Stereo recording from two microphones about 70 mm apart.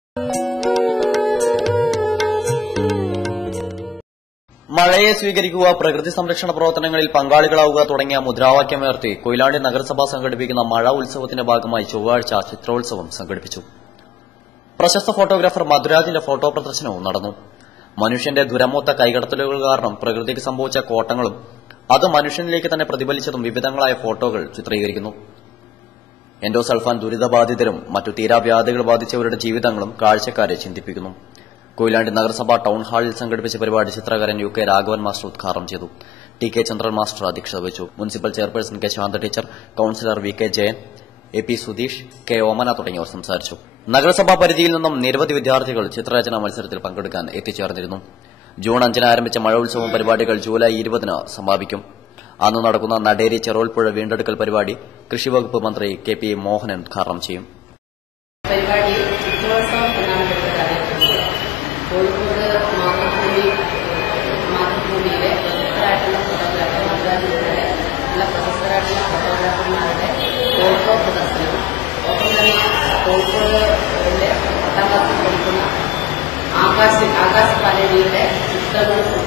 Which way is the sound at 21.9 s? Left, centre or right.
Centre.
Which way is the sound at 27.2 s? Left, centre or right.
Centre.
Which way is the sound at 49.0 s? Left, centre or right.
Right.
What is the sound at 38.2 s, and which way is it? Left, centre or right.
A man's voice, centre.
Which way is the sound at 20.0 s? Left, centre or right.
Centre.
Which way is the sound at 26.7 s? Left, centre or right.
Centre.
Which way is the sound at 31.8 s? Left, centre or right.
Centre.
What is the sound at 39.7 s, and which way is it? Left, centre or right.
A man's voice, centre.